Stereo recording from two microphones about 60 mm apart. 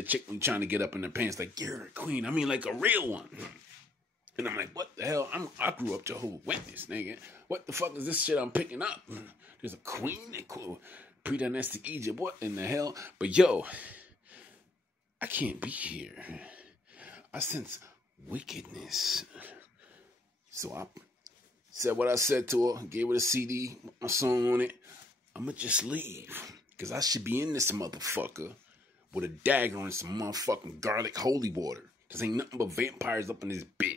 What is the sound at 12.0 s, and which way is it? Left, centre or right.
Speech, right.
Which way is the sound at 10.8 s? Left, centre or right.
Right.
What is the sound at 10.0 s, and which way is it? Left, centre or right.
Speech, right.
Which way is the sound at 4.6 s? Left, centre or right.
Right.